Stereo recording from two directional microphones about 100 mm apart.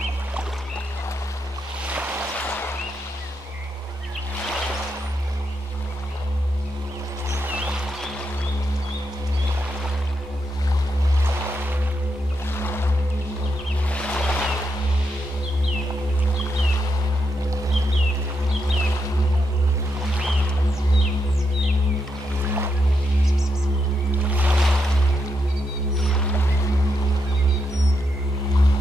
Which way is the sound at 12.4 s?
25° left (ahead or behind).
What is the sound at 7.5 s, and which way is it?
Music, 10° right (ahead or behind).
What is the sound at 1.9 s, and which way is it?
Music, 15° right (ahead or behind).